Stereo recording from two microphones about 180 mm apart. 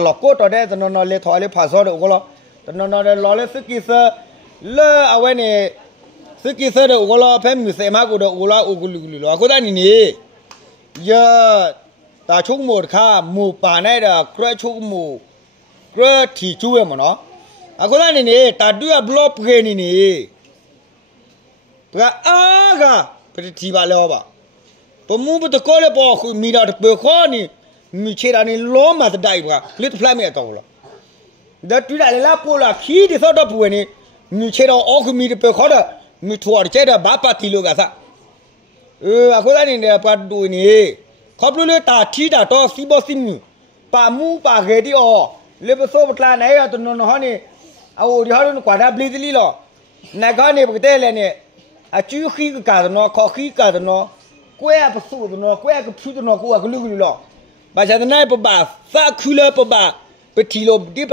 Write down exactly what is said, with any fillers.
lọc cốt ở đây nó nó lấy thỏi lấy phá số được không lo nó nó lo lấy sức kỹ sư lơ ở bên này sức kỹ sư được không lo phải mình sẽ mắc được không lo ủ lù lù lù có đây nè giờ ta chúc một kha mù bà này là cái chúc mù cái thị chui mà nó à có đây nè ta đưa block cái nè nè cái à cả phải thì bà lâu bà tôi muốn bắt coi là bỏ mi ra được bữa khó nè mi chơi ra nè lố mà đại bà lít phai mẹ tao là đó tuy là là po là khi thì sao đó bữa nè mi chơi ra ở mi được bữa khó đó mi thua chơi ra ba ba kilo cả sao ừ à có đây nè bà đuôi nè khó bự lên ta thi đã to xí bò xím bà mu bà ghé đi ở lấy bữa sau bữa là này à tụi nó hỏi nè ao đi hỏi nó quả đá bì đi lo này cái này bữa tê lên nè à chú khí cái cả nó khó khí cả nó quay bữa sau nó quay cái phút nó quay cái lưng lo bà cha này bà bà phá khứ lên bà bà bữa thi lo đi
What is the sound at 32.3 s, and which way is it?
A man's voice, 90° right.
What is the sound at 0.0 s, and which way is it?
A man's voice, 75° right (ahead or behind).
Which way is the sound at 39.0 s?
90° right.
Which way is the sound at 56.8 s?
90° right.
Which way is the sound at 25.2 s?
90° right.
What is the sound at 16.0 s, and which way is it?
A man's voice, 85° right.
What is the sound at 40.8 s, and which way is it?
A man's voice, 90° right.